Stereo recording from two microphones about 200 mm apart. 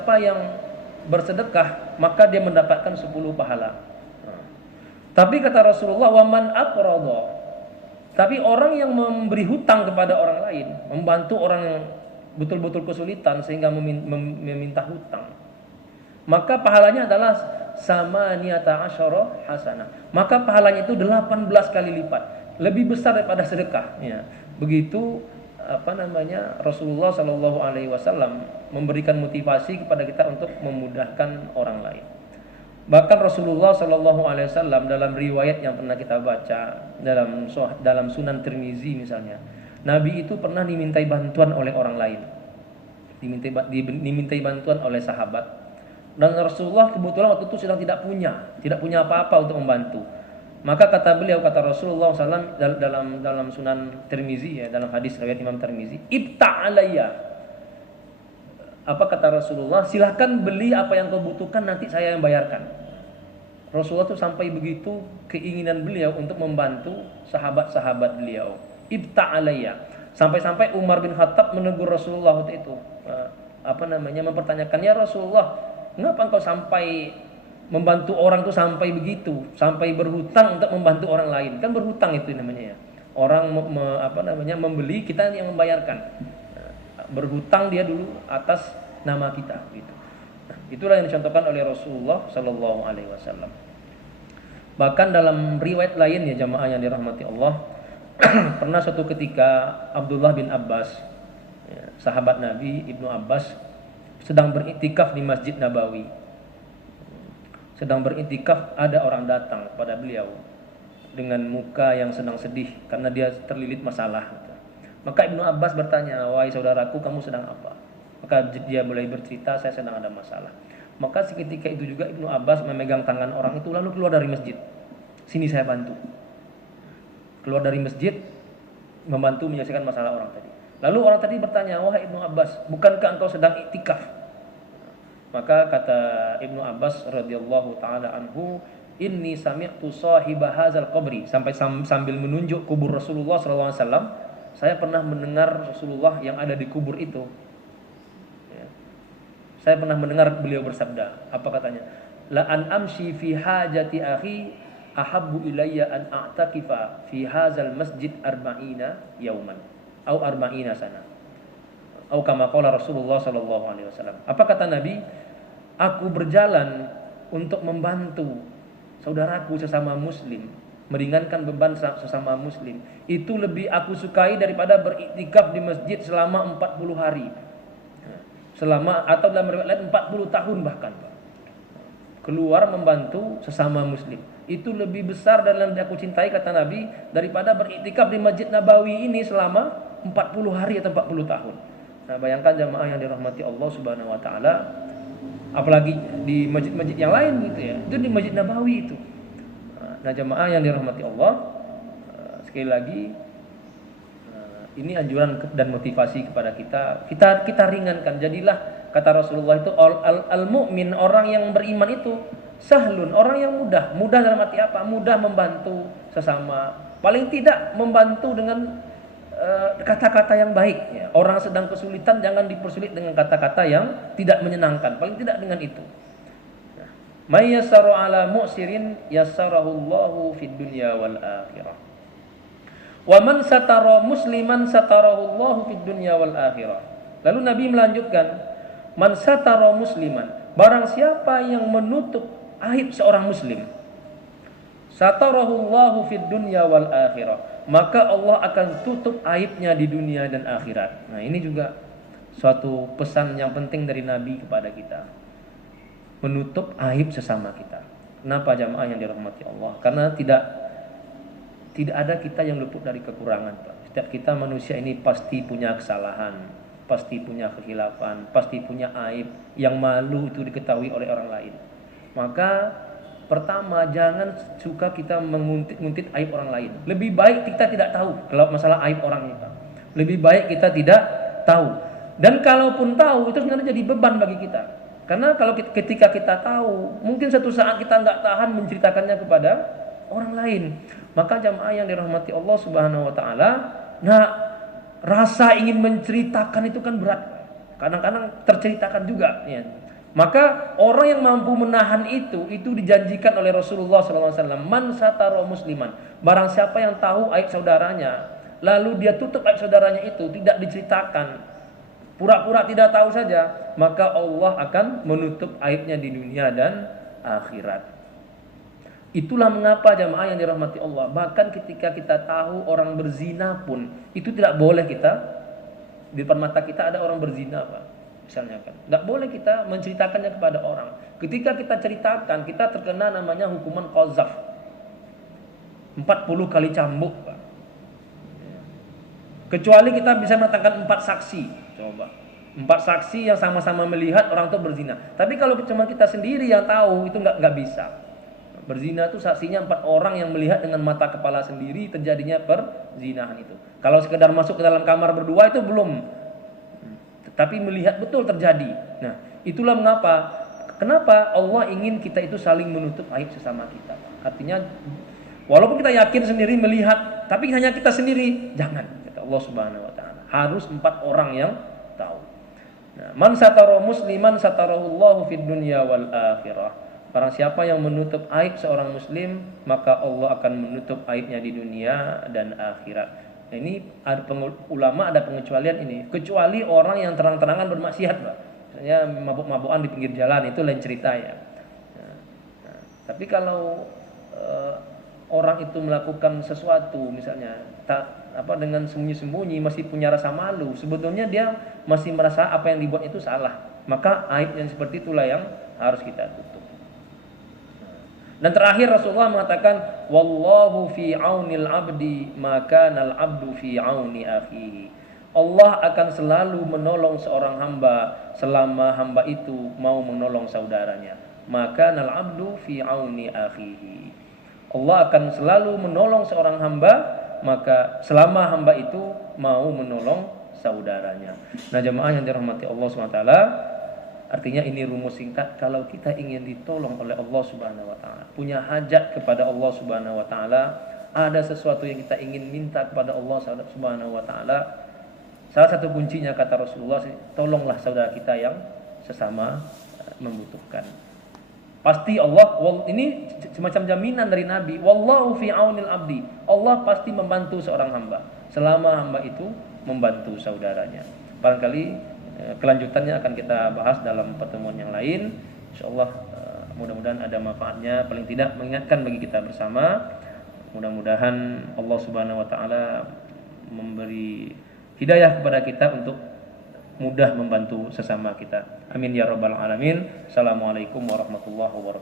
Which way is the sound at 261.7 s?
50° right (ahead or behind).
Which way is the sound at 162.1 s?
50° right (ahead or behind).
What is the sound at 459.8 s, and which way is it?
A man's voice, 45° right (ahead or behind).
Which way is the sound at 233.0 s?
50° right (ahead or behind).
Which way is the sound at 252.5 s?
45° right (ahead or behind).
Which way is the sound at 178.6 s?
50° right (ahead or behind).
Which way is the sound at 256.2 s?
50° right (ahead or behind).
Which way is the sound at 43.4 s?
50° right (ahead or behind).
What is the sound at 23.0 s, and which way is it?
A man's voice, 50° right (ahead or behind).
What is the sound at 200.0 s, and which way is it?
A man's voice, 50° right (ahead or behind).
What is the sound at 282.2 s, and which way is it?
A man's voice, 45° right (ahead or behind).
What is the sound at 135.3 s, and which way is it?
A man's voice, 50° right (ahead or behind).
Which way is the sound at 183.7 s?
50° right (ahead or behind).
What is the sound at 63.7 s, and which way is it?
A man's voice, 45° right (ahead or behind).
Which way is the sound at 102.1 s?
50° right (ahead or behind).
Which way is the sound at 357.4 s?
50° right (ahead or behind).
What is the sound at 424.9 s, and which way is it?
A man's voice, 50° right (ahead or behind).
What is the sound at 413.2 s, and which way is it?
A man's voice, 50° right (ahead or behind).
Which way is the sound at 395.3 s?
50° right (ahead or behind).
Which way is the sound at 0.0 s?
50° right (ahead or behind).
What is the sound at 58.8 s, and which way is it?
A man's voice, 50° right (ahead or behind).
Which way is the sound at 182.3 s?
45° right (ahead or behind).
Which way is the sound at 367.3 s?
45° right (ahead or behind).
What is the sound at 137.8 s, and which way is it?
A man's voice, 50° right (ahead or behind).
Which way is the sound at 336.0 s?
50° right (ahead or behind).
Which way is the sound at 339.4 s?
45° right (ahead or behind).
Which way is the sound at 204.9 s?
50° right (ahead or behind).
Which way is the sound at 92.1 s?
50° right (ahead or behind).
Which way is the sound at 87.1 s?
50° right (ahead or behind).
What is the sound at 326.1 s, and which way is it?
A man's voice, 50° right (ahead or behind).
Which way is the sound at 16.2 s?
50° right (ahead or behind).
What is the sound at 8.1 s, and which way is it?
Speech, 50° right (ahead or behind).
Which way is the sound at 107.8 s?
50° right (ahead or behind).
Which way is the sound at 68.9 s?
50° right (ahead or behind).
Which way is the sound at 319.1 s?
50° right (ahead or behind).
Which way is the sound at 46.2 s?
50° right (ahead or behind).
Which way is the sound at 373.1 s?
50° right (ahead or behind).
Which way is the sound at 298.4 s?
50° right (ahead or behind).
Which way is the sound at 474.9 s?
50° right (ahead or behind).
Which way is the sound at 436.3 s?
50° right (ahead or behind).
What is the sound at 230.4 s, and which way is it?
A man's voice, 50° right (ahead or behind).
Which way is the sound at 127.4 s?
50° right (ahead or behind).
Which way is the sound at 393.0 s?
50° right (ahead or behind).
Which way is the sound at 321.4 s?
50° right (ahead or behind).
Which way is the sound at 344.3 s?
50° right (ahead or behind).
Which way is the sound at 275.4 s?
50° right (ahead or behind).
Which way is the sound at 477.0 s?
45° right (ahead or behind).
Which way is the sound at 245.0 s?
50° right (ahead or behind).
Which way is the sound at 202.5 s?
50° right (ahead or behind).